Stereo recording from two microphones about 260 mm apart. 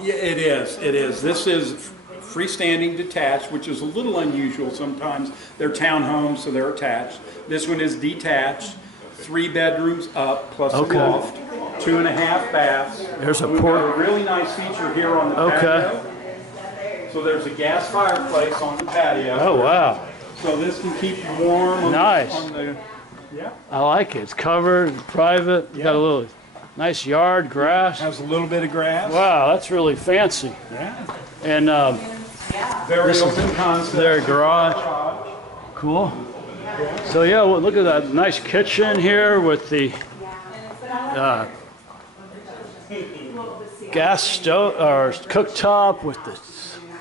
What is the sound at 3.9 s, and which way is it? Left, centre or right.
Speech, left.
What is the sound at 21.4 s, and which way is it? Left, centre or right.
A man's voice, centre.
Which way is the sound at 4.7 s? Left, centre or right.
Centre.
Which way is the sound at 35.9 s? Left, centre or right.
Left.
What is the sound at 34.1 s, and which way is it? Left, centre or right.
A man's voice, centre.